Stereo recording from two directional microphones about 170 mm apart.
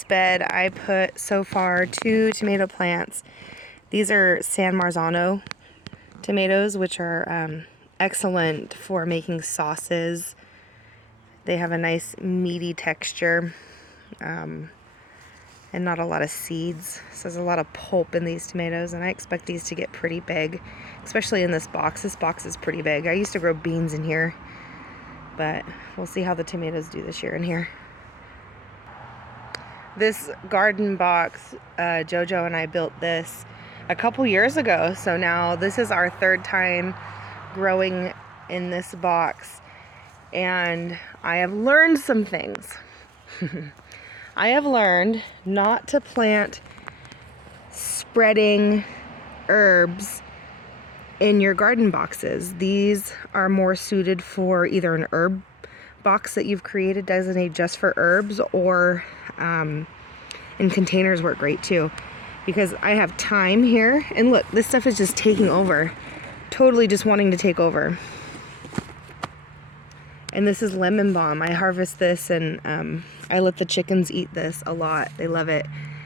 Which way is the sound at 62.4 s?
55° left (ahead or behind).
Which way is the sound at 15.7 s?
55° left (ahead or behind).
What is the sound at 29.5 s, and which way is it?
Speech, 15° left (ahead or behind).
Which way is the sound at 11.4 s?
45° left (ahead or behind).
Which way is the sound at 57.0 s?
60° left (ahead or behind).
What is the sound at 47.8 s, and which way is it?
Speech, 65° left (ahead or behind).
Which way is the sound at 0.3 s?
60° left (ahead or behind).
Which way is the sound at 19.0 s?
65° left (ahead or behind).